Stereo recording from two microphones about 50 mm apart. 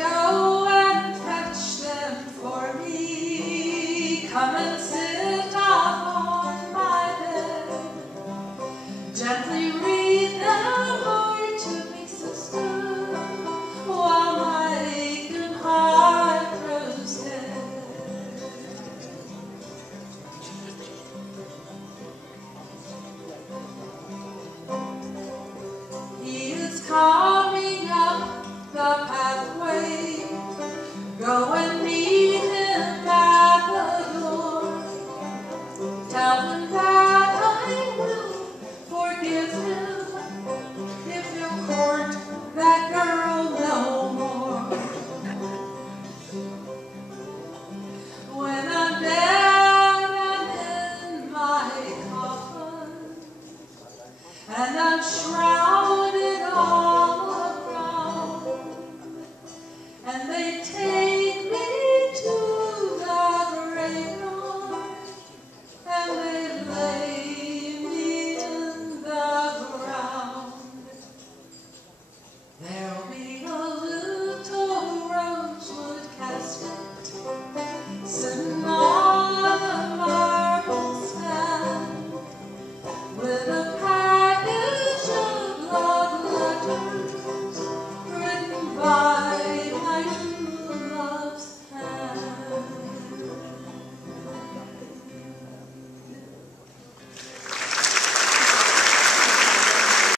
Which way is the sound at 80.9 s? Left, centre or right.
Centre.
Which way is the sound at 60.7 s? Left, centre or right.
Centre.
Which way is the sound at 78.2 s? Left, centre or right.
Centre.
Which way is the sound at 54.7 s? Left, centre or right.
Centre.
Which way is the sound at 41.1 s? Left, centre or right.
Centre.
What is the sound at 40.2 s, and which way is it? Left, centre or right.
Music, centre.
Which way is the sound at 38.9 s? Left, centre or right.
Centre.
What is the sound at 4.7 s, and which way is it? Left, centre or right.
Music, centre.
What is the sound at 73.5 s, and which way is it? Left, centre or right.
Music, centre.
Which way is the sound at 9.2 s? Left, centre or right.
Centre.